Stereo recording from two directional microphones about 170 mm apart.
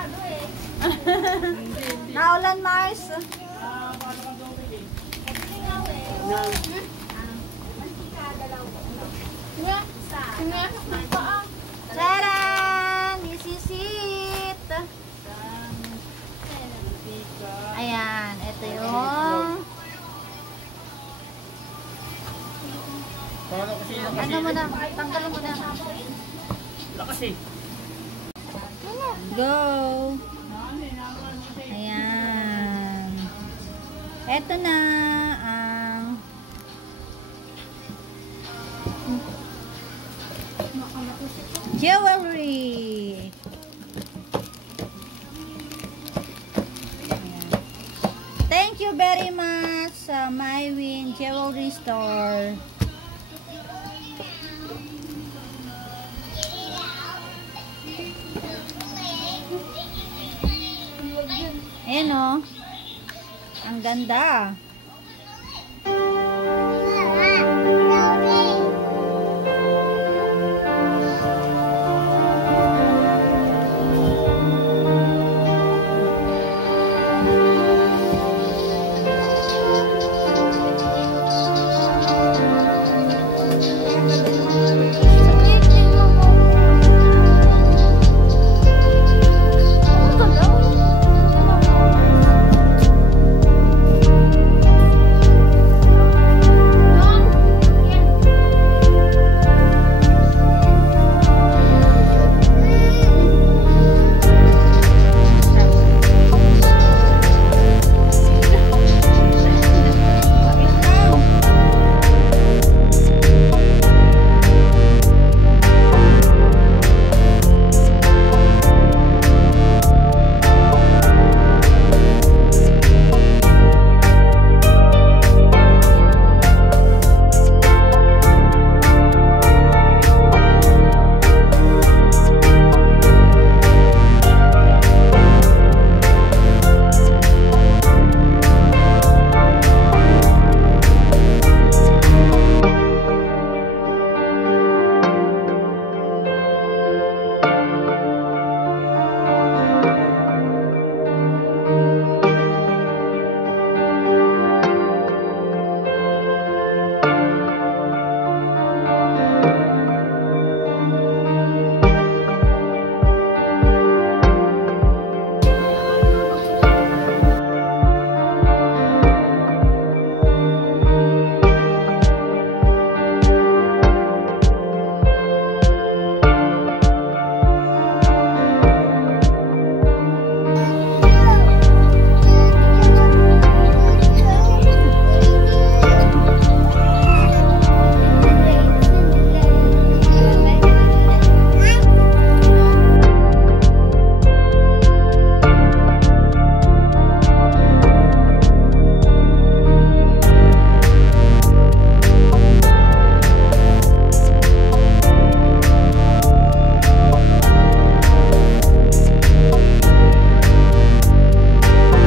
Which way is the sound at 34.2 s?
45° right (ahead or behind).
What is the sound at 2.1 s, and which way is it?
Speech, 15° left (ahead or behind).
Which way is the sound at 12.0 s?
5° left (ahead or behind).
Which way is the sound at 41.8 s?
50° right (ahead or behind).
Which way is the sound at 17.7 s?
Centre (ahead or behind).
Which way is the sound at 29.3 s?
45° right (ahead or behind).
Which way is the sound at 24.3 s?
Centre (ahead or behind).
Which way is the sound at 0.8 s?
20° left (ahead or behind).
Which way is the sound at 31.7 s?
45° right (ahead or behind).